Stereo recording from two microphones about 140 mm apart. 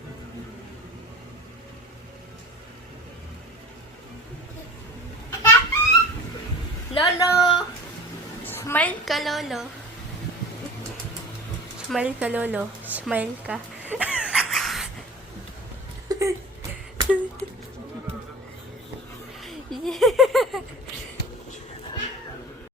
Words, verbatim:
Lolo! Smile ka, Lolo. Smile ka, Lolo. Smile ka. Yeah.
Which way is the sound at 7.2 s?
30° left (ahead or behind).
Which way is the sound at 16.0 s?
25° right (ahead or behind).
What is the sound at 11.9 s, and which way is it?
Speech, 10° right (ahead or behind).